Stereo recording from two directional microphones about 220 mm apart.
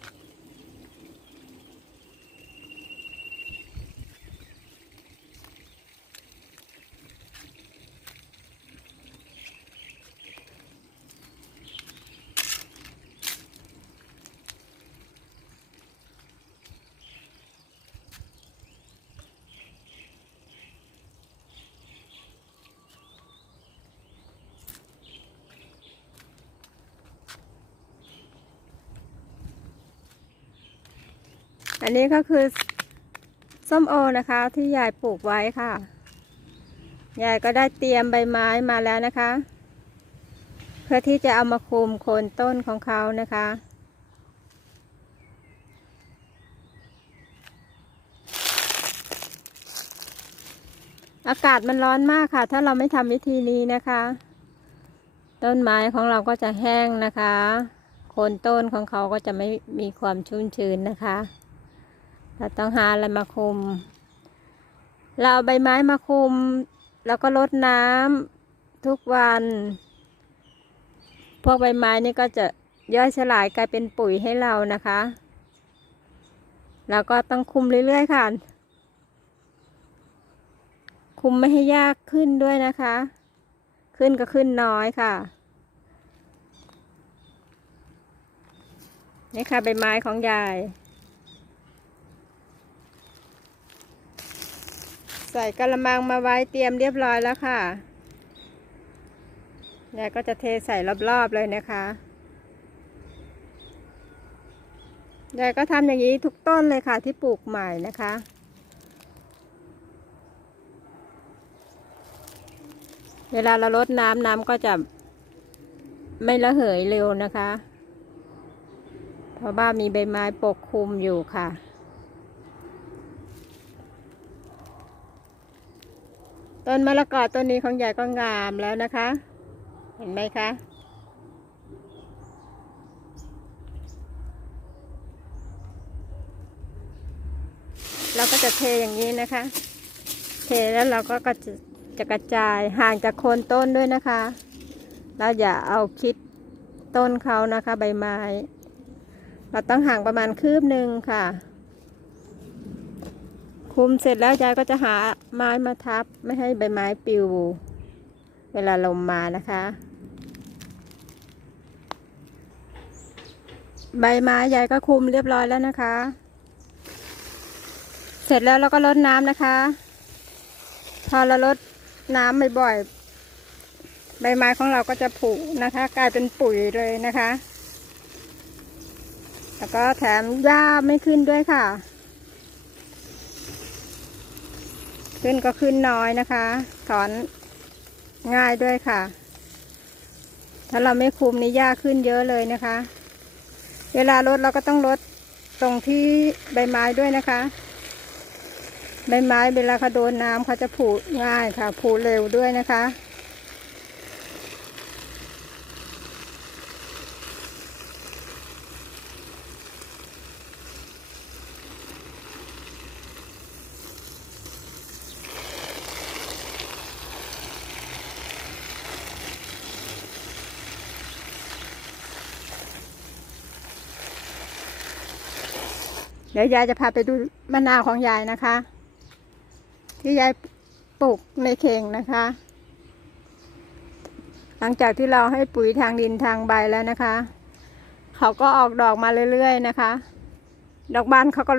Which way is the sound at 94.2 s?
15° left (ahead or behind).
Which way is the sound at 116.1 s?
20° left (ahead or behind).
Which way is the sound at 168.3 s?
20° left (ahead or behind).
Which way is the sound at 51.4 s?
15° left (ahead or behind).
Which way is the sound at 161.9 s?
5° left (ahead or behind).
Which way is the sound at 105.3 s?
5° left (ahead or behind).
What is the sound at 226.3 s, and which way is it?
A woman's voice, 10° left (ahead or behind).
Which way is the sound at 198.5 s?
10° left (ahead or behind).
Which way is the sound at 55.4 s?
20° left (ahead or behind).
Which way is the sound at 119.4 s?
15° left (ahead or behind).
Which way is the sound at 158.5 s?
15° left (ahead or behind).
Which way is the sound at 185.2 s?
5° left (ahead or behind).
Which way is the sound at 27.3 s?
5° left (ahead or behind).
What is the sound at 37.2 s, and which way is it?
Speech, 10° left (ahead or behind).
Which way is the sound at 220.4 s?
Centre (ahead or behind).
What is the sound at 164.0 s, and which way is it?
Speech, 15° left (ahead or behind).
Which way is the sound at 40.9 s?
10° left (ahead or behind).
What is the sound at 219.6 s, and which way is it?
Vehicle, 5° left (ahead or behind).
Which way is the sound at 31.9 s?
10° left (ahead or behind).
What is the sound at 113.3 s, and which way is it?
Speech, 20° left (ahead or behind).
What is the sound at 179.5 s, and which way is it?
Speech, 10° left (ahead or behind).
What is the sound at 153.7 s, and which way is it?
Speech, 35° left (ahead or behind).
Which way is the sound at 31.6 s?
Centre (ahead or behind).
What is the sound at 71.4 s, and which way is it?
Speech, 25° left (ahead or behind).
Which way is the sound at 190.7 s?
15° left (ahead or behind).